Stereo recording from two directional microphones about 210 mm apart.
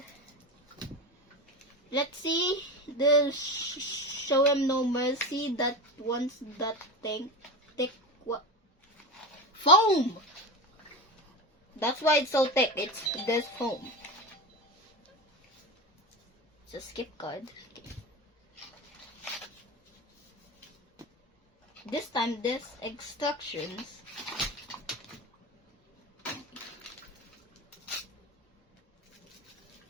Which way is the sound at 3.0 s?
15° left (ahead or behind).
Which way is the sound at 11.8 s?
15° left (ahead or behind).